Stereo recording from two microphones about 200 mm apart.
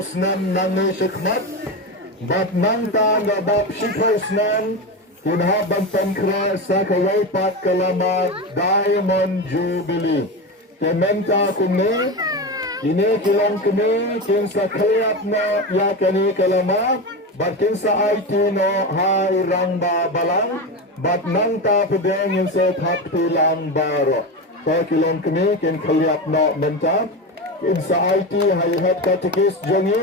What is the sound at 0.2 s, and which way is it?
Speech, 65° left (ahead or behind).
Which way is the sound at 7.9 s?
60° left (ahead or behind).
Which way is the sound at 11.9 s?
20° right (ahead or behind).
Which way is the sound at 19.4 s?
60° left (ahead or behind).